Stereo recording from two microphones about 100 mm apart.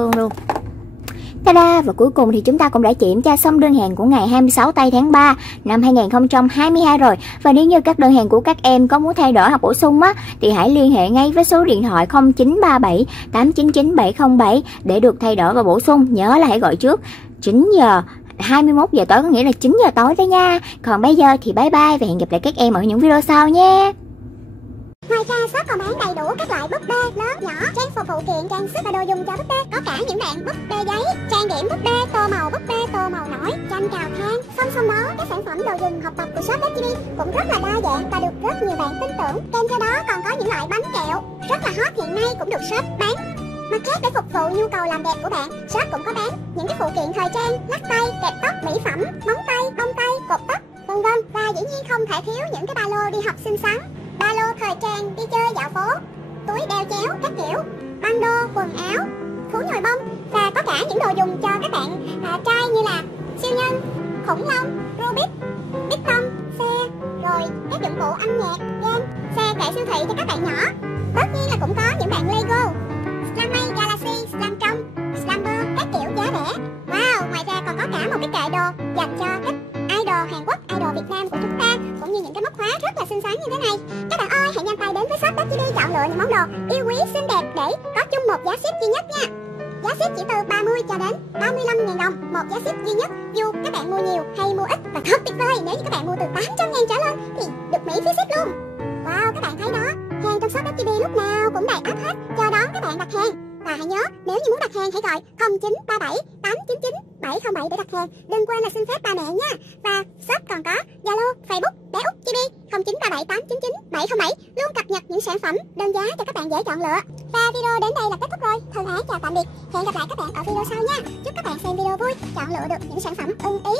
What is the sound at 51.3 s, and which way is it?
A child's voice, 5° left (ahead or behind).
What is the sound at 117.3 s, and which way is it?
Speech, 5° left (ahead or behind).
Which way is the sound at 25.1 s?
15° left (ahead or behind).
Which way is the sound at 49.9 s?
15° right (ahead or behind).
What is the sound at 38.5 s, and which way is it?
A child's voice, centre (ahead or behind).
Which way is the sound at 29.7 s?
5° right (ahead or behind).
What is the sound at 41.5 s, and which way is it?
Speech, 5° left (ahead or behind).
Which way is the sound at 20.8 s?
5° left (ahead or behind).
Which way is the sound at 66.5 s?
35° right (ahead or behind).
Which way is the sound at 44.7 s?
15° left (ahead or behind).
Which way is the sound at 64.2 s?
Centre (ahead or behind).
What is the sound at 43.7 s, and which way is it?
Speech, 25° left (ahead or behind).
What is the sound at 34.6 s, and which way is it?
Speech, 35° right (ahead or behind).